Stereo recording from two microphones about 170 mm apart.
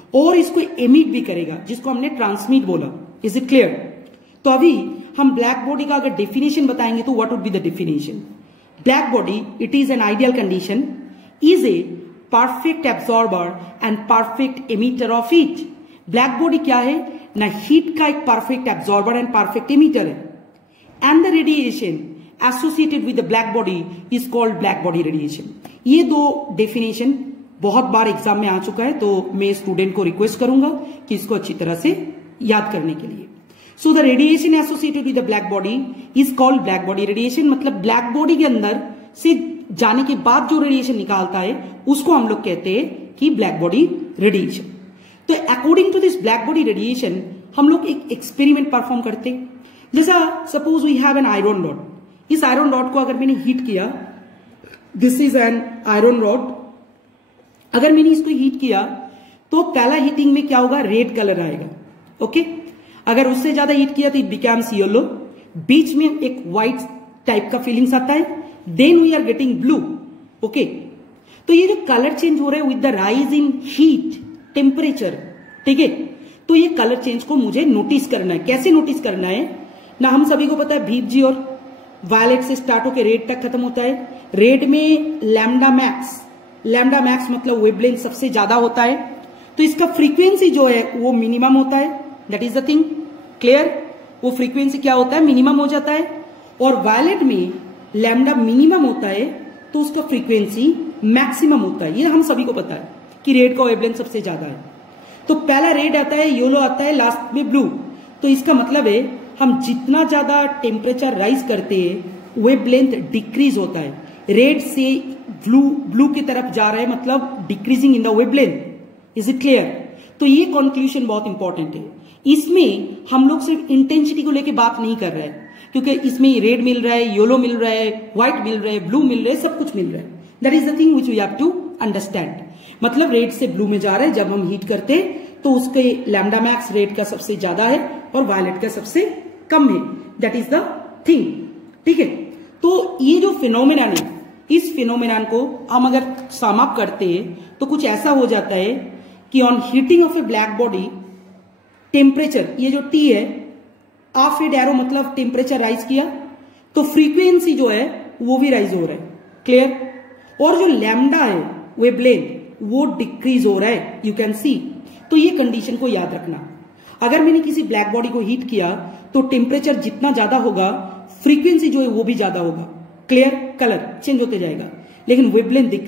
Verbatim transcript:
और इसको एमिट भी करेगा, जिसको हमने ट्रांसमिट बोला। Is it clear? तो अभी हम ब्लैक बॉडी का अगर डेफिनेशन बताएंगे तो what would be the definition? Black body, it is an ideal condition, is a perfect absorber and perfect emitter of heat. Black body क्या है ना? हीट का एक perfect absorber and perfect emitter है, and the radiation associated with the black body is called black body radiation. ये दो definition बहुत बार exam में आ चुका है, तो मैं स्टूडेंट को रिक्वेस्ट करूंगा कि इसको अच्छी तरह से याद करने के लिए। So the radiation associated with the black body is called black body radiation. मतलब ब्लैक बॉडी के अंदर से जाने के बाद जो रेडिएशन निकालता है उसको हम लोग कहते हैं कि ब्लैक बॉडी रेडिएशन। तो according to this black body radiation हम लोग एक एक्सपेरिमेंट परफॉर्म करते हैं। जैसा suppose we have an iron rod, इस आयरन रॉड को अगर मैंने हीट किया, this is an iron rod, अगर मैंने इसको हीट किया तो पहला हीटिंग में क्या होगा? रेड कलर आएगा। ओके, अगर उससे ज्यादा हीट किया तो इट बिकम्स येलो, बीच में एक व्हाइट टाइप का फीलिंग्स आता है, then we are getting blue. Okay, तो ये जो कलर चेंज हो रहा है with the rise in heat temperature, ठीक है, तो ये कलर चेंज को मुझे नोटिस करना है। कैसे नोटिस करना है ना? हम सभी को पता है भीप जी और वायलेट से स्टार्ट होकर रेड तक खत्म होता है। रेड में लैम्डा मैक्स, लैम्डा मैक्स मतलब वेवलेंथ सबसे ज्यादा होता है, तो इसका फ्रीक्वेंसी जो है वो मिनिमम होता है। That is the thing, clear? वो फ्रीक्वेंसी क्या होता है? मिनिमम हो जाता है। और वायलेट में लैम्डा मिनिमम होता है तो उसका फ्रीक्वेंसी मैक्सिमम होता है। ये हम सभी को पता है कि रेड का वेवलेंथ सबसे ज्यादा है। तो पहला रेड आता है, येलो आता है, लास्ट में ब्लू। तो इसका मतलब है हम जितना ज्यादा टेम्परेचर राइज करते हैं वेवलेंथ डिक्रीज होता है। रेड से ब्लू ब्लू की तरफ जा रहा है, मतलब decreasing in the wavelength. Is it clear? तो ये कंक्लूजन बहुत इंपॉर्टेंट है। इसमें हम लोग सिर्फ इंटेंसिटी को लेके बात नहीं कर रहे हैं, क्योंकि इसमें रेड मिल रहा है, येलो मिल रहा है, व्हाइट मिल रहा है, ब्लू मिल रहा है, सब कुछ मिल रहा है। That is the thing which we have to understand. मतलब रेड से ब्लू में जा रहा है, जब हम हीट करते हैं तो उसके लैम्डा मैक्स रेड का सबसे ज्यादा है और वायलेट का सबसे कम है। दैट इज द थिंग, ठीक है। तो ये जो फिनोमेनन है, इस फिनोमेनन को हम अगर सम अप करते हैं तो कुछ ऐसा हो जाता है कि on heating of A black body temperature, ये जो टी है, हाफ एड एरो मतलब टेम्परेचर राइज किया तो फ्रीक्वेंसी जो है वो भी राइज हो रहा है। क्लियर? और जो लैम्डा है वेवलेंथ वो डिक्रीज हो रहा है, यू कैन सी। तो ये कंडीशन को याद रखना। अगर मैंने किसी ब्लैक बॉडी को हीट किया तो टेम्परेचर जितना ज्यादा होगा फ्रीक्वेंसी जो है वो भी ज्यादा होगा। क्लियर? कलर चेंज होते जाएगा लेकिन वेवलेंथ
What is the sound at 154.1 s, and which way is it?
A woman's voice, 50° left (ahead or behind).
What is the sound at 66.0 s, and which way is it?
A woman's voice, 40° left (ahead or behind).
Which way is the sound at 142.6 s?
50° left (ahead or behind).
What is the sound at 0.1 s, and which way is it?
A woman's voice, 50° left (ahead or behind).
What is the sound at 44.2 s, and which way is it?
A woman's voice, 45° left (ahead or behind).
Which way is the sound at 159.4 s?
40° left (ahead or behind).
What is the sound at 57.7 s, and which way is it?
A woman's voice, 55° left (ahead or behind).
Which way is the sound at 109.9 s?
40° left (ahead or behind).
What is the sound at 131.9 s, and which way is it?
A woman's voice, 35° left (ahead or behind).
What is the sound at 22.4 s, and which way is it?
A woman's voice, 40° left (ahead or behind).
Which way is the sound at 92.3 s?
35° left (ahead or behind).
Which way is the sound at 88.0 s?
45° left (ahead or behind).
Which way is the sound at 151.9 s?
50° left (ahead or behind).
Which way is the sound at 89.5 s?
40° left (ahead or behind).